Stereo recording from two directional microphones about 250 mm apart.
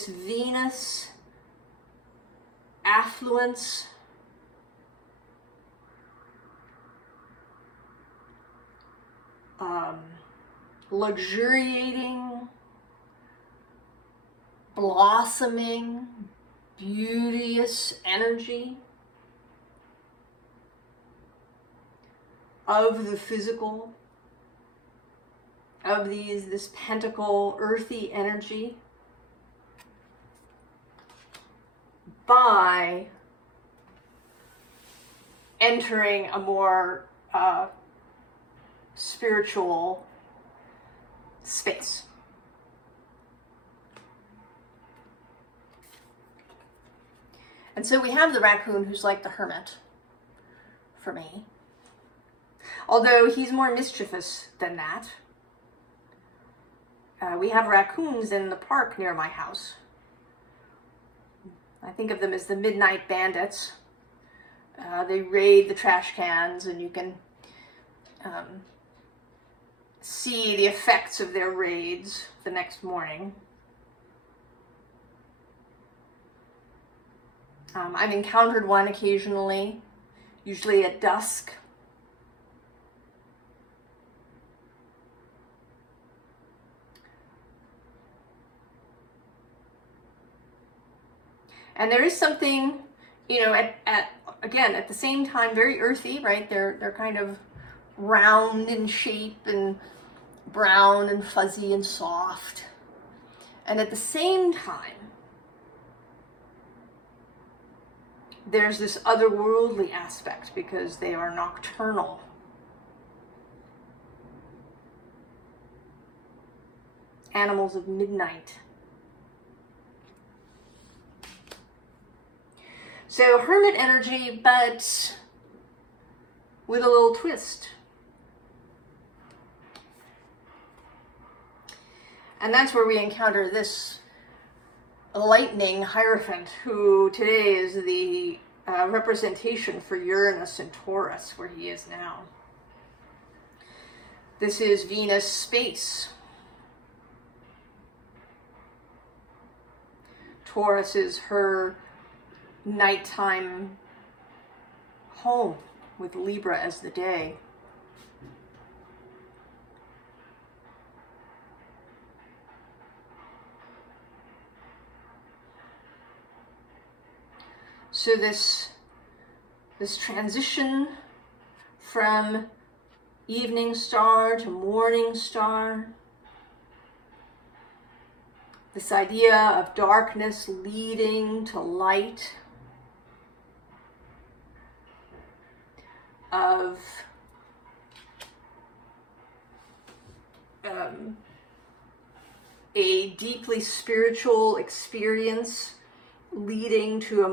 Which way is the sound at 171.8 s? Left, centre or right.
Centre.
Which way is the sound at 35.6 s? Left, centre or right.
Centre.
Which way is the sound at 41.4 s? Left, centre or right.
Centre.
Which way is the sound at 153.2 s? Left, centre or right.
Centre.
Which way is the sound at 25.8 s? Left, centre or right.
Centre.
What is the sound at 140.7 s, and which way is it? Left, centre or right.
Speech, centre.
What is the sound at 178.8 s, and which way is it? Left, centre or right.
Speech, centre.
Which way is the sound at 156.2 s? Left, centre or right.
Centre.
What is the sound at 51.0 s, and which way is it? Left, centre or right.
A woman's voice, centre.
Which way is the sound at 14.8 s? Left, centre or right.
Centre.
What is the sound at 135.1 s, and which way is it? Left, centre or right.
A woman's voice, centre.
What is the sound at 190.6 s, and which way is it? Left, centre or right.
A woman's voice, centre.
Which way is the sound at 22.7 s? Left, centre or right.
Centre.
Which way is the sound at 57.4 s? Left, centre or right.
Centre.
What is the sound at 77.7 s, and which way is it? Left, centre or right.
A woman's voice, centre.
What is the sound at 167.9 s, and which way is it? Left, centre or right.
Speech, centre.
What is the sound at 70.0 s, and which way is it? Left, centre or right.
A woman's voice, centre.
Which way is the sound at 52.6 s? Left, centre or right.
Centre.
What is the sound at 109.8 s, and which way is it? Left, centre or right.
Speech, centre.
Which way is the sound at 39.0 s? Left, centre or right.
Centre.